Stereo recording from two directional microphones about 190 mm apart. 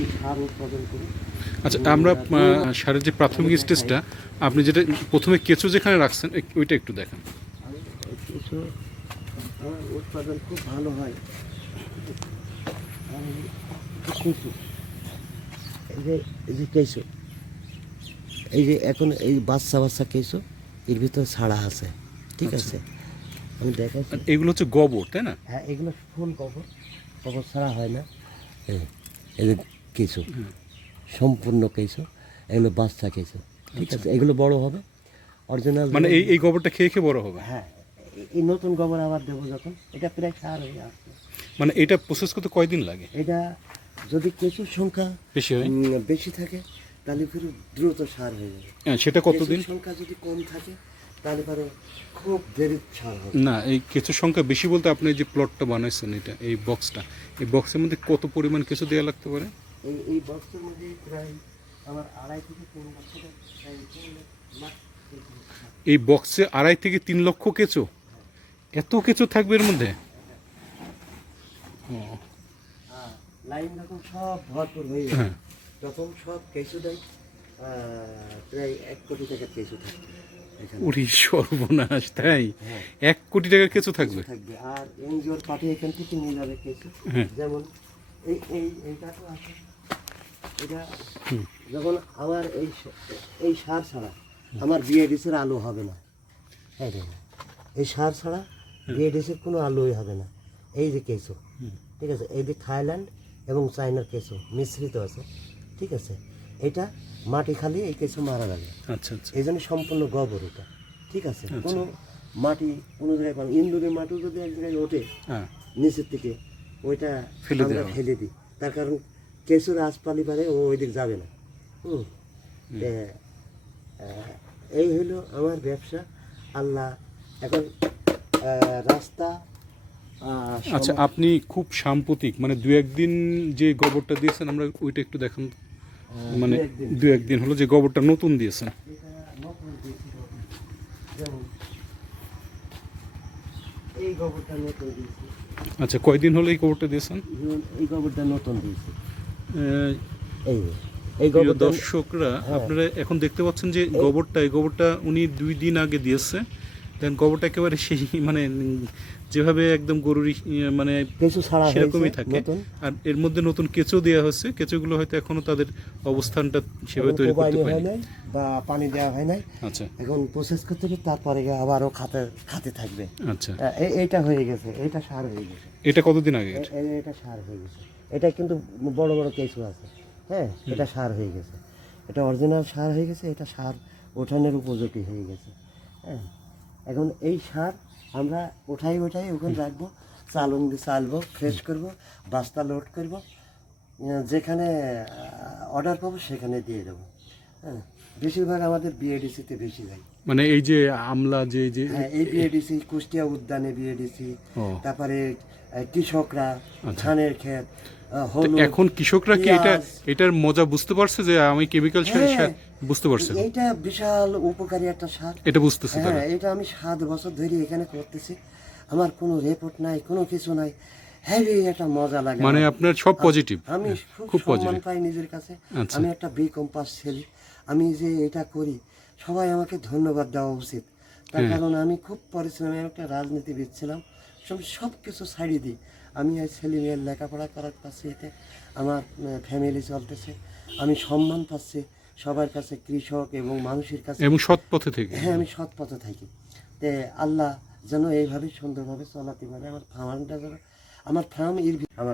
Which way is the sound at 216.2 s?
10° right (ahead or behind).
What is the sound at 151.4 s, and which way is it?
Speech, centre (ahead or behind).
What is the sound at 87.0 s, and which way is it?
Speech, centre (ahead or behind).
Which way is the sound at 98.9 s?
Centre (ahead or behind).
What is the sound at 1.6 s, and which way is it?
Speech, centre (ahead or behind).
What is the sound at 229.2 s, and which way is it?
Speech, centre (ahead or behind).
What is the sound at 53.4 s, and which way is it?
Speech, 5° right (ahead or behind).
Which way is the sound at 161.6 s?
5° right (ahead or behind).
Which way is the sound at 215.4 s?
5° left (ahead or behind).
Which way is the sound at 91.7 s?
10° right (ahead or behind).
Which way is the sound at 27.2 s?
45° right (ahead or behind).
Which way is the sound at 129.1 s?
30° right (ahead or behind).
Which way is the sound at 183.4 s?
45° right (ahead or behind).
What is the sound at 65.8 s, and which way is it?
Speech, 5° right (ahead or behind).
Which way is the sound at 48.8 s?
10° left (ahead or behind).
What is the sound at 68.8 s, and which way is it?
Speech, 15° right (ahead or behind).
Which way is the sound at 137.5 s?
5° right (ahead or behind).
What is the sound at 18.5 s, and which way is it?
Speech, 60° right (ahead or behind).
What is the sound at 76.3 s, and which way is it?
Speech, 40° left (ahead or behind).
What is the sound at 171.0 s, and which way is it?
Speech, 35° right (ahead or behind).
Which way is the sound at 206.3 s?
5° right (ahead or behind).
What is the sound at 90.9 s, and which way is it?
Speech, centre (ahead or behind).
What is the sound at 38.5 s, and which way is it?
Speech, 30° right (ahead or behind).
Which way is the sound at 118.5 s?
30° right (ahead or behind).